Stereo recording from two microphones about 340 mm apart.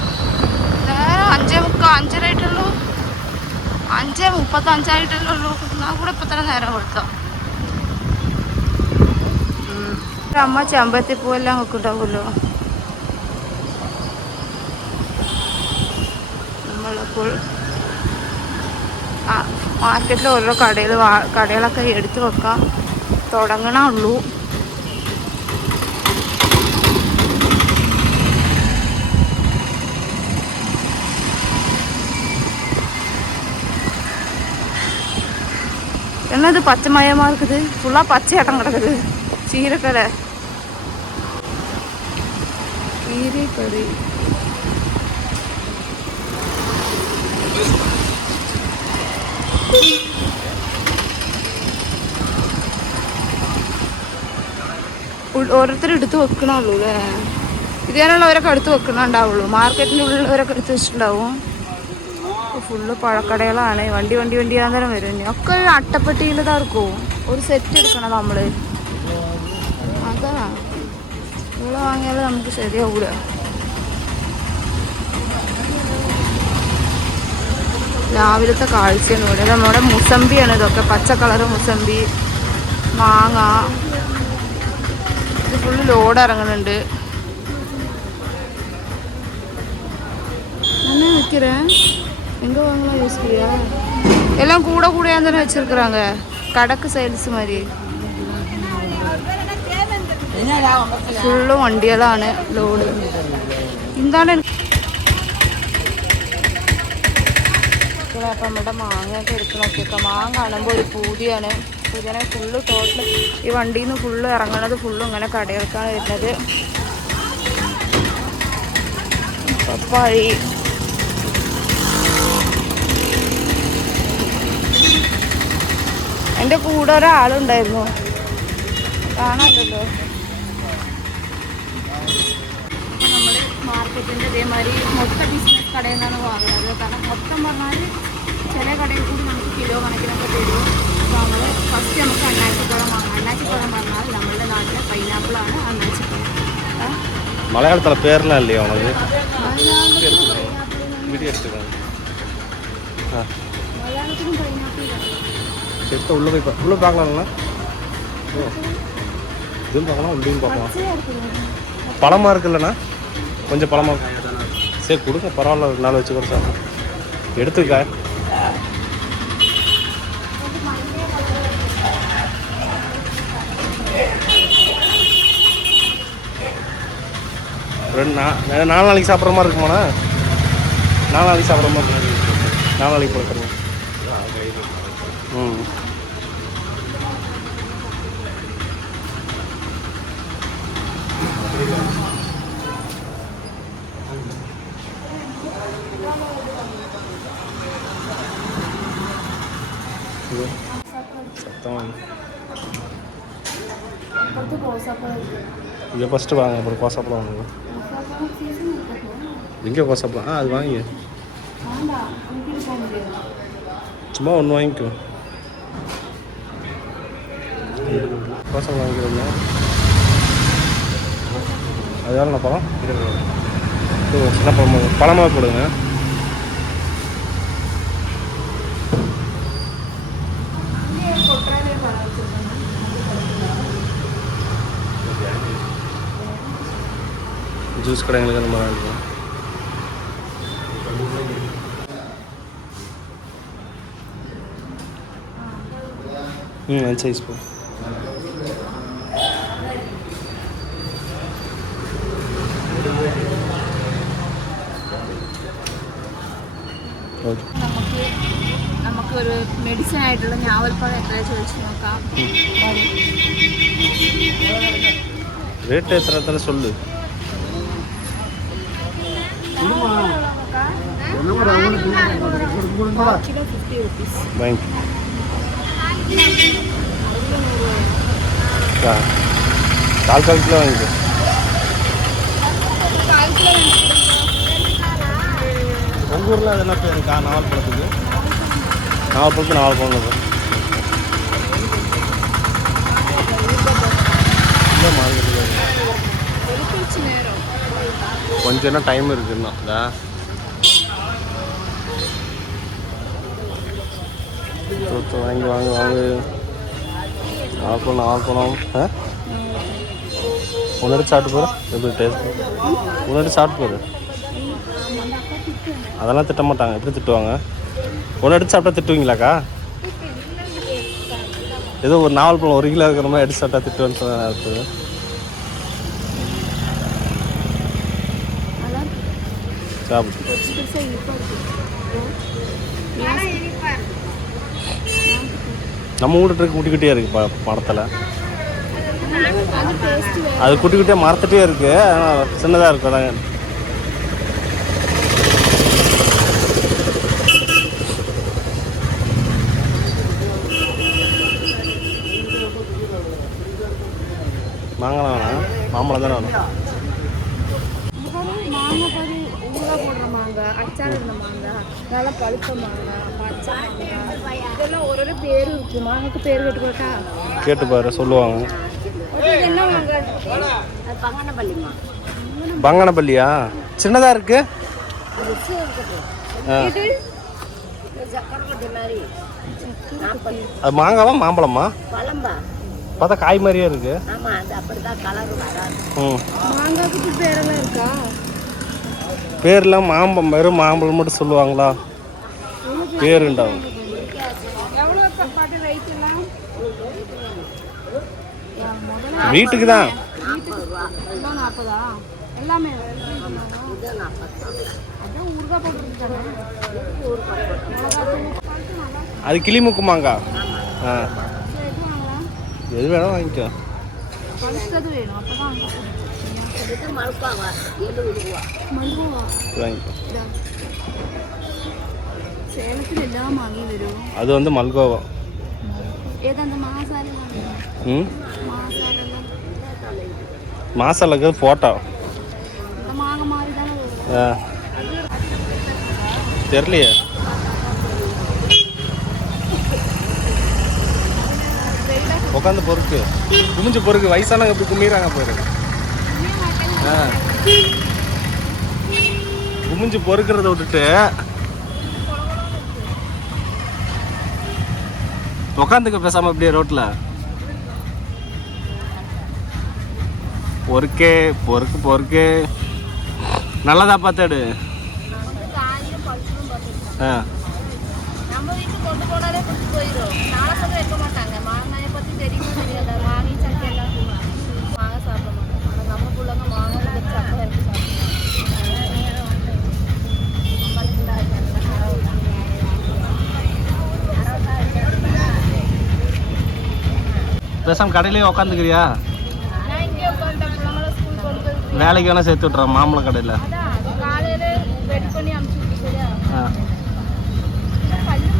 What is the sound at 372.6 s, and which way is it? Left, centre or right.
A man's voice, centre.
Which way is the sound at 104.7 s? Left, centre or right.
Right.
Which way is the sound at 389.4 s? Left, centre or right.
Centre.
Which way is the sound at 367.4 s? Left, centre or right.
Centre.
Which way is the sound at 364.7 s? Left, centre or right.
Right.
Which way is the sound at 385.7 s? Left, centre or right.
Right.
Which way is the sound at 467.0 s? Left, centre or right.
Centre.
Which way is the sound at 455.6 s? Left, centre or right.
Centre.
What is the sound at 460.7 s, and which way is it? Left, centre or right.
Speech, centre.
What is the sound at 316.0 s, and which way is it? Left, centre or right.
A man's voice, centre.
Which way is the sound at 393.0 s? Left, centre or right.
Centre.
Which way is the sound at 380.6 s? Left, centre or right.
Centre.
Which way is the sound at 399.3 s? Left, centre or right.
Centre.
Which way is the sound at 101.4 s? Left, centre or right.
Centre.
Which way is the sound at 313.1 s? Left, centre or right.
Centre.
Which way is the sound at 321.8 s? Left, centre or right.
Centre.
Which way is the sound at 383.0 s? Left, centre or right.
Centre.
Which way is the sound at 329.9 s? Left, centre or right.
Centre.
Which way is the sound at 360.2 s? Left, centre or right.
Right.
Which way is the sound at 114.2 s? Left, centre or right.
Centre.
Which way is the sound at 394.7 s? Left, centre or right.
Right.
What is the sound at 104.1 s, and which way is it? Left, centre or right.
A woman's voice, centre.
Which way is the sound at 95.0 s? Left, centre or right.
Centre.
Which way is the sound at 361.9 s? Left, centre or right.
Right.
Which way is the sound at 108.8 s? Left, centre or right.
Right.